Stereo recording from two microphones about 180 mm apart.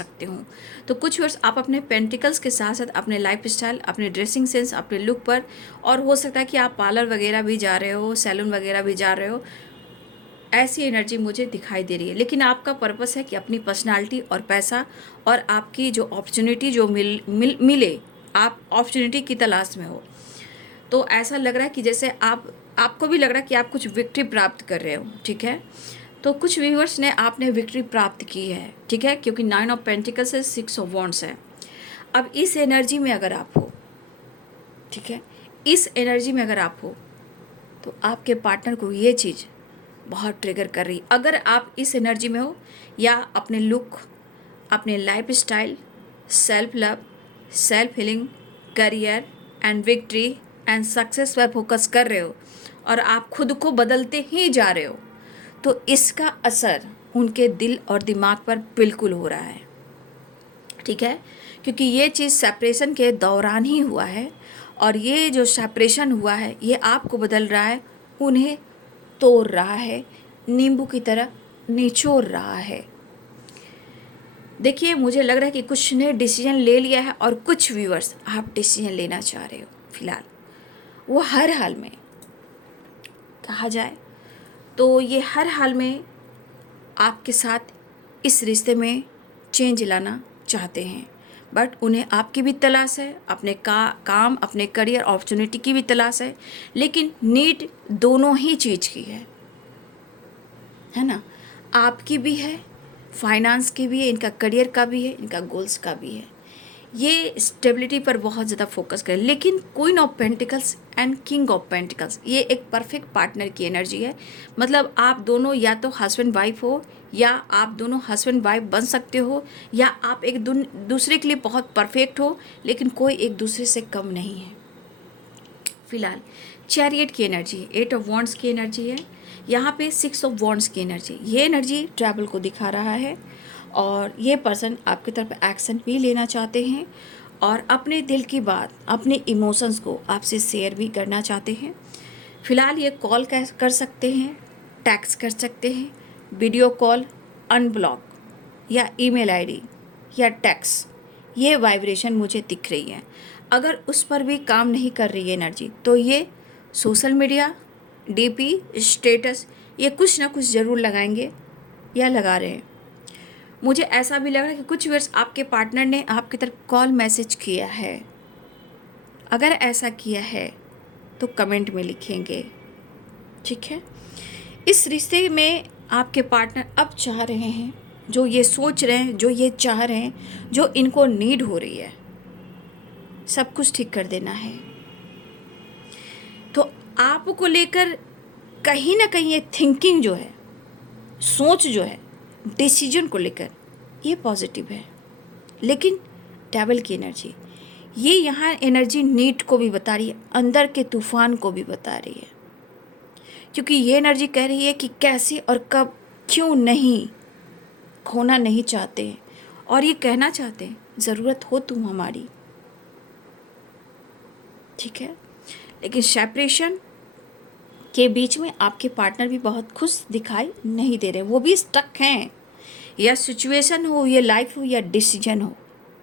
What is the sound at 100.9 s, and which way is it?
A woman's voice, 45° left (ahead or behind).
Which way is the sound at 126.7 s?
65° left (ahead or behind).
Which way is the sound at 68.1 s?
50° left (ahead or behind).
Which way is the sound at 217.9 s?
40° left (ahead or behind).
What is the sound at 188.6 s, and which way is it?
A woman's voice, 45° left (ahead or behind).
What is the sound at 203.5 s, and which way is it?
A woman's voice, 50° left (ahead or behind).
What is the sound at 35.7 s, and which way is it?
Speech, 55° left (ahead or behind).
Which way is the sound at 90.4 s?
45° left (ahead or behind).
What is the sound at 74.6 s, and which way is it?
Speech, 60° left (ahead or behind).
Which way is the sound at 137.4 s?
60° left (ahead or behind).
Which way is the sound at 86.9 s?
55° left (ahead or behind).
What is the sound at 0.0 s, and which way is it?
A woman's voice, 60° left (ahead or behind).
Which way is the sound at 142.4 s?
60° left (ahead or behind).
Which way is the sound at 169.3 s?
50° left (ahead or behind).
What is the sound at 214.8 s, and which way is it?
A woman's voice, 40° left (ahead or behind).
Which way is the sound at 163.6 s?
60° left (ahead or behind).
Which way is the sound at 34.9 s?
40° left (ahead or behind).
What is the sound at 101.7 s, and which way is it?
A woman's voice, 55° left (ahead or behind).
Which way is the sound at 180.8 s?
40° left (ahead or behind).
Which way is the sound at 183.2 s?
45° left (ahead or behind).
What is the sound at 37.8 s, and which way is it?
A woman's voice, 45° left (ahead or behind).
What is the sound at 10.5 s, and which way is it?
A woman's voice, 60° left (ahead or behind).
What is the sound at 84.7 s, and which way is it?
Speech, 55° left (ahead or behind).